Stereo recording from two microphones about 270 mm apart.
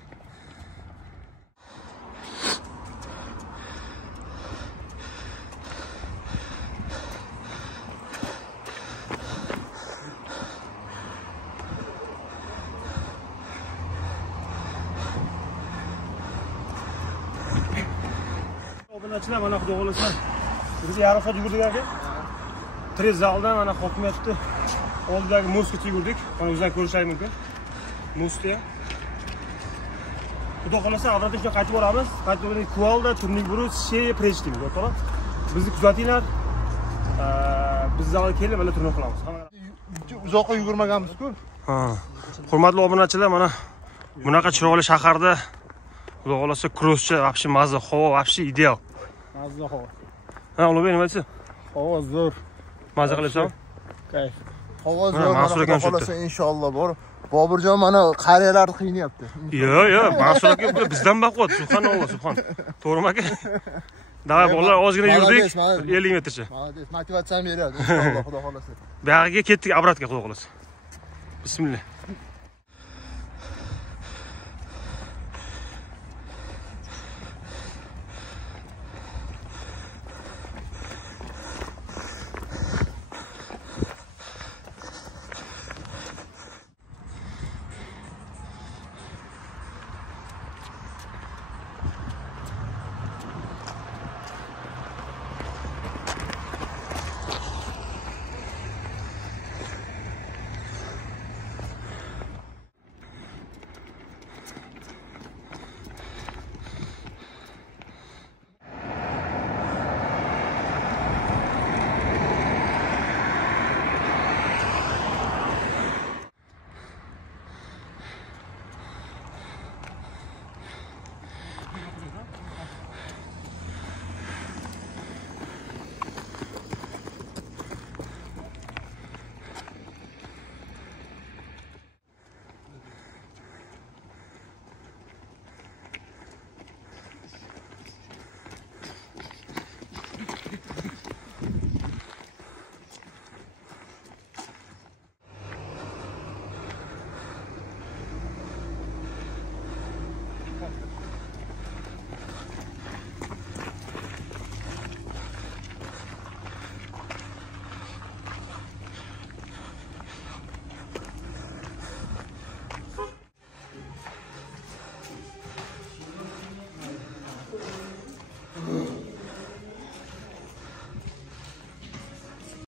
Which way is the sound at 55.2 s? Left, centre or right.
Centre.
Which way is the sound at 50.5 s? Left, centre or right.
Centre.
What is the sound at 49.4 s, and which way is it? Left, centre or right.
Speech, left.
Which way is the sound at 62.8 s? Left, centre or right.
Centre.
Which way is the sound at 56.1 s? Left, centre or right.
Centre.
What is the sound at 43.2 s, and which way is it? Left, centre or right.
Speech, centre.